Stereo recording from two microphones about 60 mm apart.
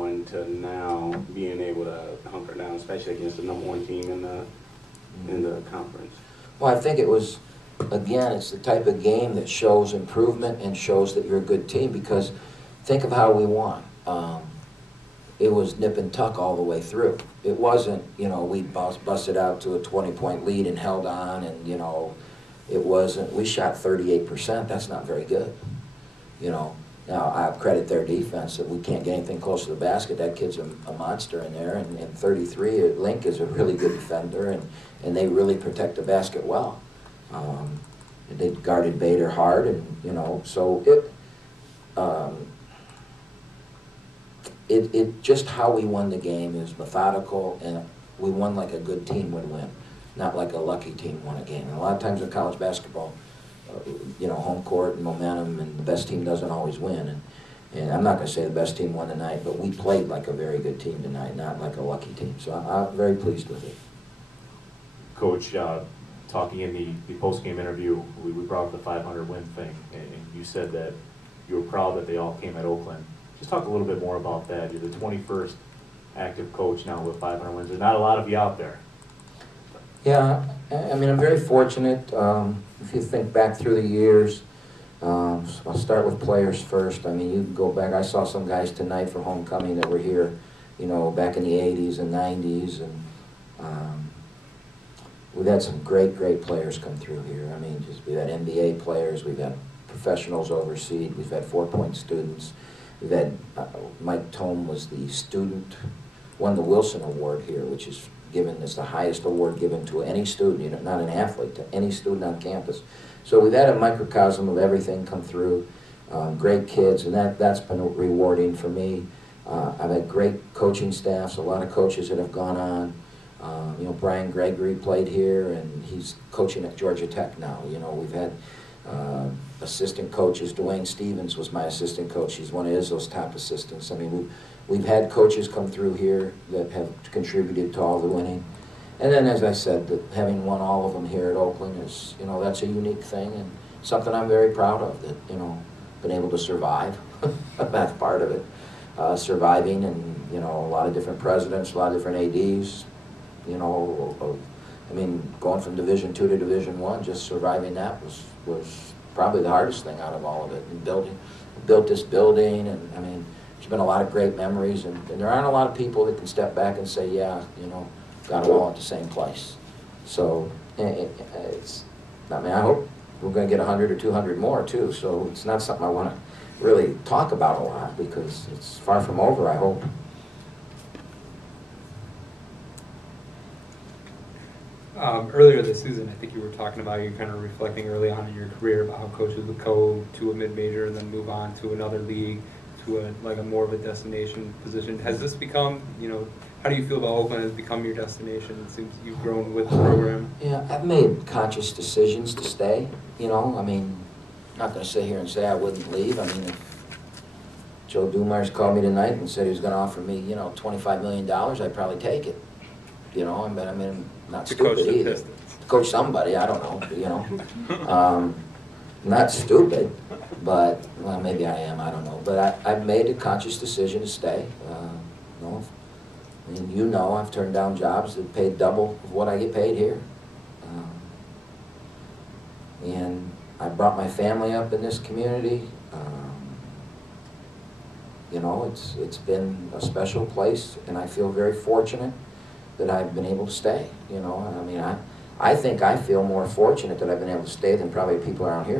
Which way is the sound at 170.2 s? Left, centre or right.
Centre.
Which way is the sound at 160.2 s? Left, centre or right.
Centre.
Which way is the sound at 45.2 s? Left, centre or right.
Centre.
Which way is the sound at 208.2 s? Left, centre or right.
Centre.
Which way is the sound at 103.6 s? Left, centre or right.
Centre.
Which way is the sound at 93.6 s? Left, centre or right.
Centre.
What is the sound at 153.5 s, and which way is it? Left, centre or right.
Speech, left.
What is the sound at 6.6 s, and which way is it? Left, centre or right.
Speech, centre.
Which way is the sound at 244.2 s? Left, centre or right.
Centre.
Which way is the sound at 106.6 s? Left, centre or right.
Centre.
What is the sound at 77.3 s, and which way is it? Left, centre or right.
Speech, left.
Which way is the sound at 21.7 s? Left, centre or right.
Centre.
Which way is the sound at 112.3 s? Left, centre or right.
Centre.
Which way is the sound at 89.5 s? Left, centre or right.
Centre.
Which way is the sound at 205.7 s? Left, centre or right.
Left.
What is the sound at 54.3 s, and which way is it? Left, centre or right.
Speech, centre.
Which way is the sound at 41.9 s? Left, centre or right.
Centre.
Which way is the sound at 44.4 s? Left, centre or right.
Centre.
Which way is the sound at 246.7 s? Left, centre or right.
Centre.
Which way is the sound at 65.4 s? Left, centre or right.
Left.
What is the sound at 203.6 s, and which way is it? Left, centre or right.
A man's voice, centre.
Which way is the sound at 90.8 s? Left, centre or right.
Centre.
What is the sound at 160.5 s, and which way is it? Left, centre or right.
Speech, centre.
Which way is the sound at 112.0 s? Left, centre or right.
Centre.